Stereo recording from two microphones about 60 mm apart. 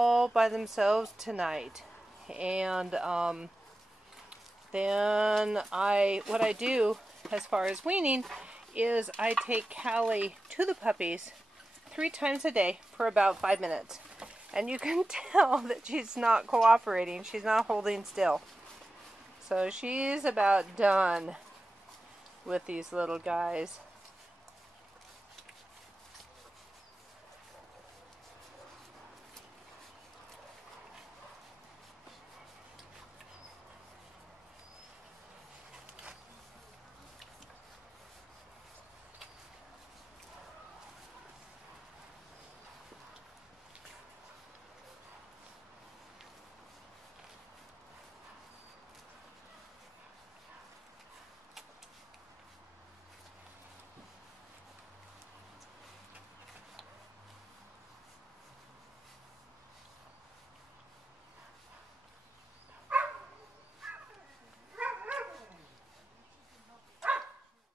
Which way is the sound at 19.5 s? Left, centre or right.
Centre.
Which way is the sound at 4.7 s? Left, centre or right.
Centre.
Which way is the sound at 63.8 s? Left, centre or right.
Centre.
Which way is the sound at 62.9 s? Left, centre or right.
Centre.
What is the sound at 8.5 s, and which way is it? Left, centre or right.
Dog, right.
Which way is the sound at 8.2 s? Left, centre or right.
Centre.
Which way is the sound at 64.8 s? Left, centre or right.
Right.